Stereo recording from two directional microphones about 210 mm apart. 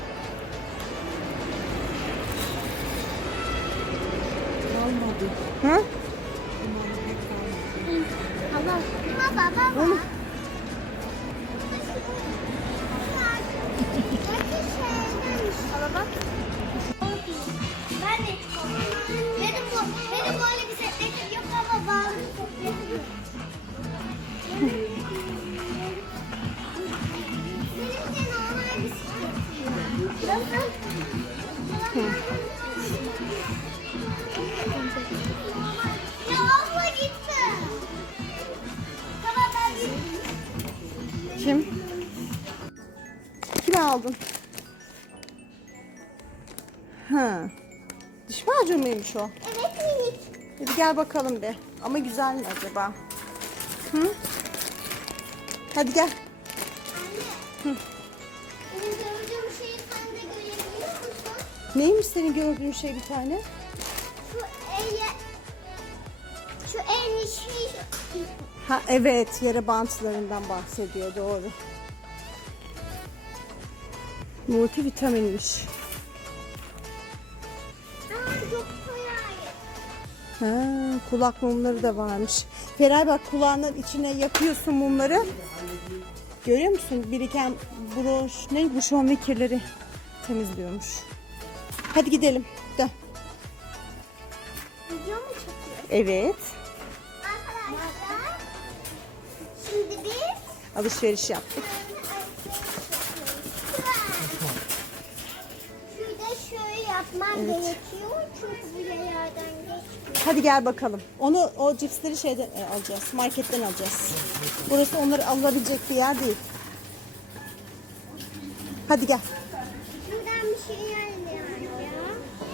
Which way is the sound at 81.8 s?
15° left (ahead or behind).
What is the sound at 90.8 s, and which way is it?
Speech, 15° left (ahead or behind).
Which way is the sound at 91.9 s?
25° left (ahead or behind).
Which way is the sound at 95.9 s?
5° left (ahead or behind).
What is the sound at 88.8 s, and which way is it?
Speech, 15° left (ahead or behind).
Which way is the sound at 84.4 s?
10° left (ahead or behind).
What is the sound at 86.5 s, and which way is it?
Music, 30° left (ahead or behind).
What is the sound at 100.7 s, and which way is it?
Speech, centre (ahead or behind).